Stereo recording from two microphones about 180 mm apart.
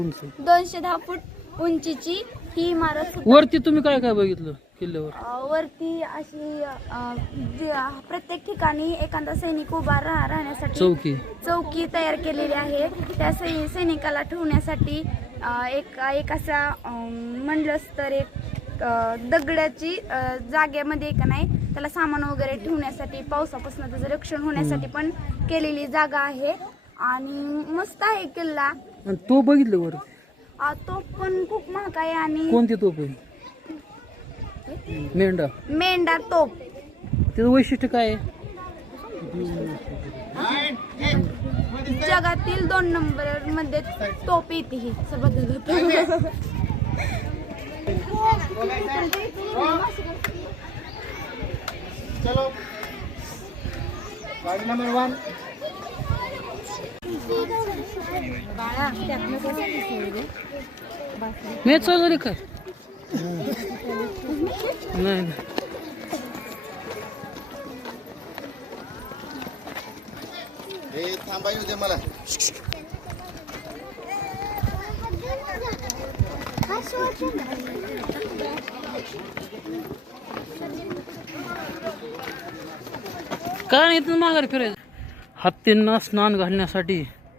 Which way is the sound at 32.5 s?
20° right (ahead or behind).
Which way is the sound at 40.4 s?
35° left (ahead or behind).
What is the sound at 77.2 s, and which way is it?
Speech, 30° left (ahead or behind).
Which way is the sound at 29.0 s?
15° right (ahead or behind).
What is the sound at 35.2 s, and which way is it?
Speech, 20° right (ahead or behind).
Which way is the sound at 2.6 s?
5° left (ahead or behind).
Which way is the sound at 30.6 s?
Centre (ahead or behind).